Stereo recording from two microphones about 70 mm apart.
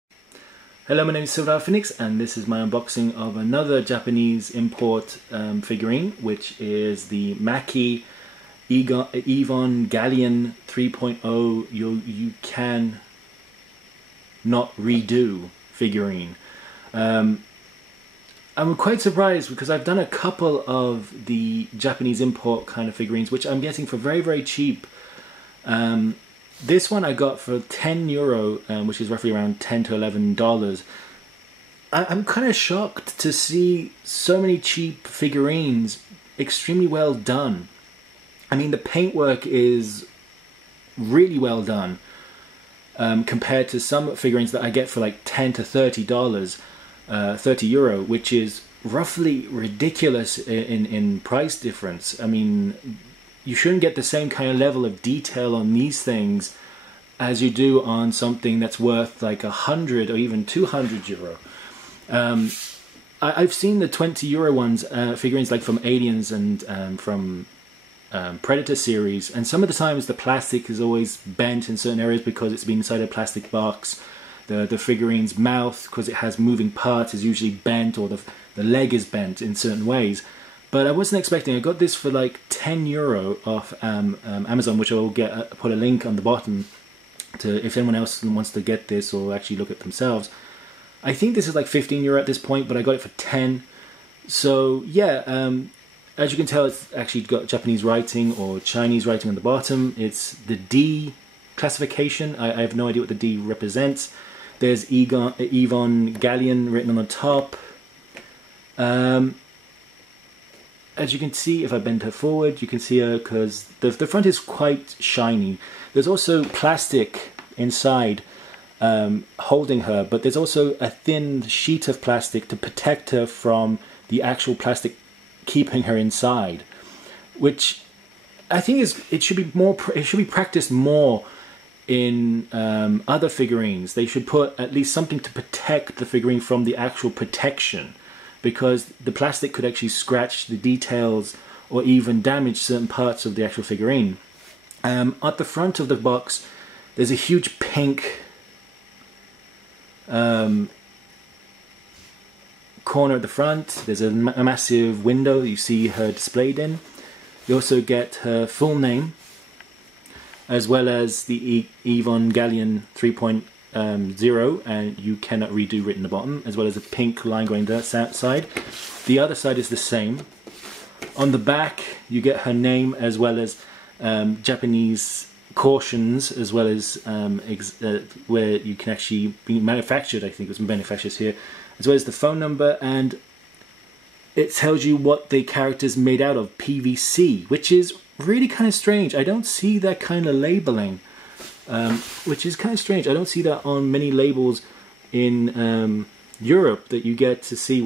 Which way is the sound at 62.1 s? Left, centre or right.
Right.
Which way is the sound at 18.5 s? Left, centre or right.
Right.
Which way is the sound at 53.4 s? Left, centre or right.
Right.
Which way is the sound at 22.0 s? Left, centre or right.
Right.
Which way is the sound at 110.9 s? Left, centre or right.
Right.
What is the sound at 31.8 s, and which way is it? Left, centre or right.
Speech, right.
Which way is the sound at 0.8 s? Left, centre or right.
Right.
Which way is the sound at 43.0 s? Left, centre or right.
Right.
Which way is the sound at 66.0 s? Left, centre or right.
Right.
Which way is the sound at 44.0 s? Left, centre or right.
Right.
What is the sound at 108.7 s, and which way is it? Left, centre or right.
Speech, right.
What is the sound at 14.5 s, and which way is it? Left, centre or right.
Speech, right.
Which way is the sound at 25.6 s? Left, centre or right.
Right.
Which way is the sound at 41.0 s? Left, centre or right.
Right.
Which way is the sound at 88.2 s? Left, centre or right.
Right.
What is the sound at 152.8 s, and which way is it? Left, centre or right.
Speech, right.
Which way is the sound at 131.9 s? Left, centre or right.
Right.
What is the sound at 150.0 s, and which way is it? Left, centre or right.
Speech, right.